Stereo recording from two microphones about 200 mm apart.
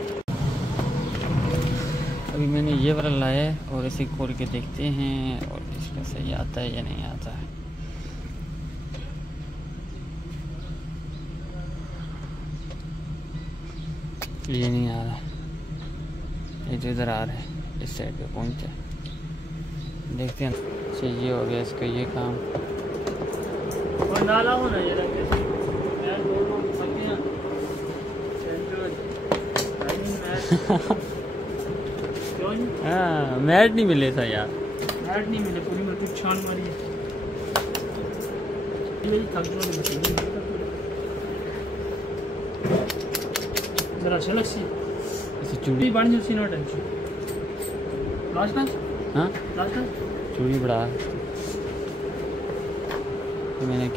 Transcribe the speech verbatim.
अभी मैंने ये वाला लाया है और इसे खोल के देखते हैं और इसमें सही आता है या नहीं आता है। ये नहीं आ रहा, ये तो इधर आ रहा है, इस साइड पे पहुंचा। देखते हैं। अच्छा ये हो गया इसका ये काम। और नाला होना ये रंग हाँ मैट नहीं मिले था यार, मैट नहीं मिले, पूरी मेरे को छान मारी है। जरा छलक सी ऐसे चूड़ी बन जो सी ना टेंशन लास्ट टाइम। हाँ लास्ट टाइम चूड़ी बड़ा मैंने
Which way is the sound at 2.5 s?
5° left (ahead or behind).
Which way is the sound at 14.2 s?
20° left (ahead or behind).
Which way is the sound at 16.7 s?
15° left (ahead or behind).